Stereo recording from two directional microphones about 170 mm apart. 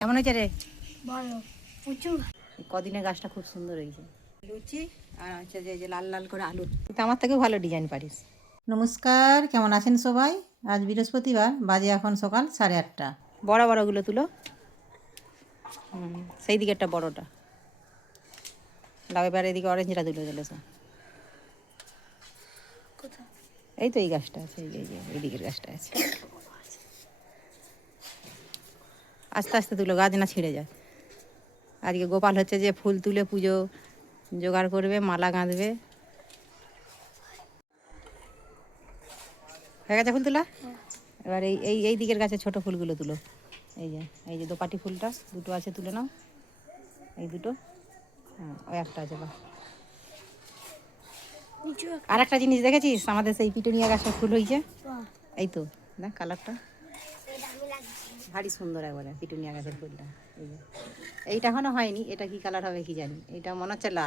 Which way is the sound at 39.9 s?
Centre (ahead or behind).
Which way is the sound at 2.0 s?
15° right (ahead or behind).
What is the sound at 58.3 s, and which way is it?
A woman's voice, 15° right (ahead or behind).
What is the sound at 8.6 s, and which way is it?
Speech, 20° right (ahead or behind).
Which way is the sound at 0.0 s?
5° left (ahead or behind).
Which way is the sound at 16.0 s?
Centre (ahead or behind).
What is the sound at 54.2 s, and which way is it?
Speech, centre (ahead or behind).